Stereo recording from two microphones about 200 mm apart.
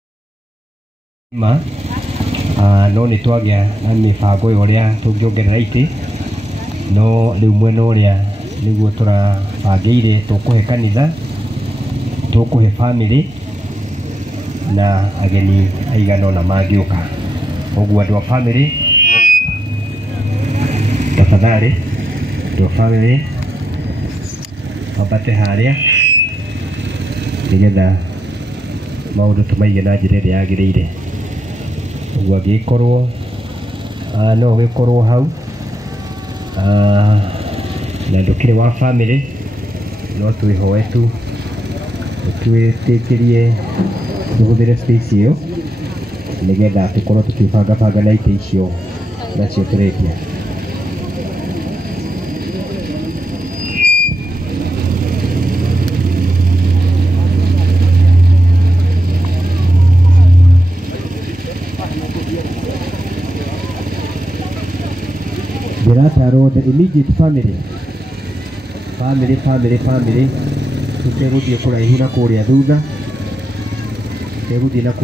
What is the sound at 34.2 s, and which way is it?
Speech, 25° right (ahead or behind).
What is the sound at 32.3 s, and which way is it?
Speech, 35° right (ahead or behind).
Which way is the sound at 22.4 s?
50° right (ahead or behind).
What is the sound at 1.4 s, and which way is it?
Speech, 25° right (ahead or behind).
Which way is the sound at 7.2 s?
20° right (ahead or behind).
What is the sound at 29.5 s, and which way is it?
Speech, 50° right (ahead or behind).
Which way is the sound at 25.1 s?
60° right (ahead or behind).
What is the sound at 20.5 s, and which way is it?
Vehicle, 35° right (ahead or behind).